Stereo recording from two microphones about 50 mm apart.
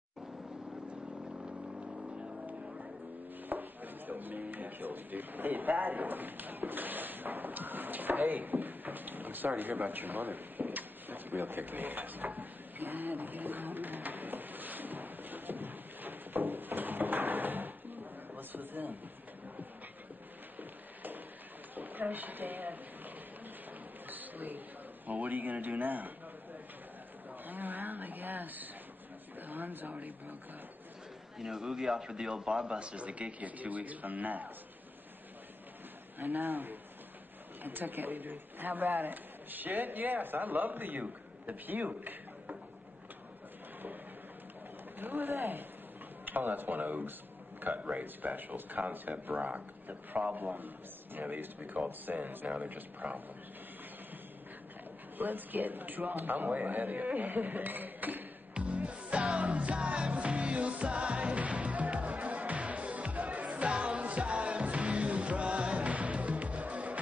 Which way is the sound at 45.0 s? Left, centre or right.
Right.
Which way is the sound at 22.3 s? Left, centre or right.
Right.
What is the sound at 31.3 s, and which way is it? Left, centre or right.
A man's voice, centre.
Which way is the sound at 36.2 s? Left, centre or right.
Right.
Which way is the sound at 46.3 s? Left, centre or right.
Right.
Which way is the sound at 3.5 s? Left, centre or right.
Right.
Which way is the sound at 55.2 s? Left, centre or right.
Right.